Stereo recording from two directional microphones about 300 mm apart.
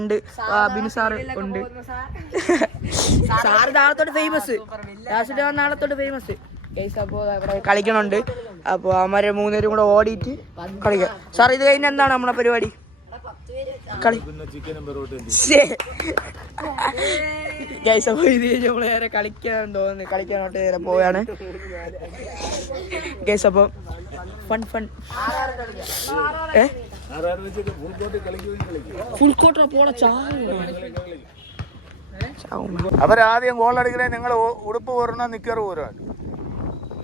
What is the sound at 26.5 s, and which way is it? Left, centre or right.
Speech, left.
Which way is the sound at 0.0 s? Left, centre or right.
Centre.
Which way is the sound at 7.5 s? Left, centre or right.
Centre.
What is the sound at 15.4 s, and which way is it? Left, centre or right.
Speech, centre.